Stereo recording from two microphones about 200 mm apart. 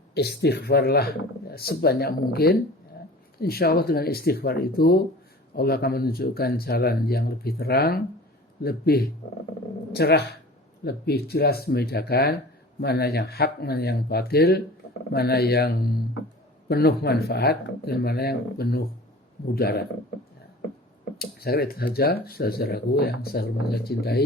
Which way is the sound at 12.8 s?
50° left (ahead or behind).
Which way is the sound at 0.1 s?
55° left (ahead or behind).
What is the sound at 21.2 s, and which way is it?
Speech, 50° left (ahead or behind).